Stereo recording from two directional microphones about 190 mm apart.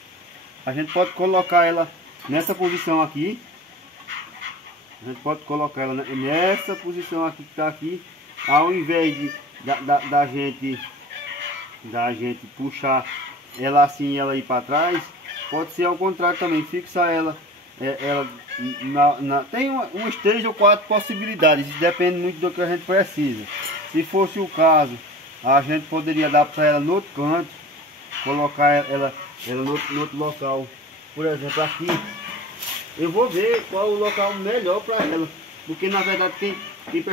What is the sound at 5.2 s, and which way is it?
Speech, 40° right (ahead or behind).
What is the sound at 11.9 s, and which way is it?
Speech, 45° right (ahead or behind).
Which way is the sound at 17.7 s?
55° right (ahead or behind).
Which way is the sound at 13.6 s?
55° right (ahead or behind).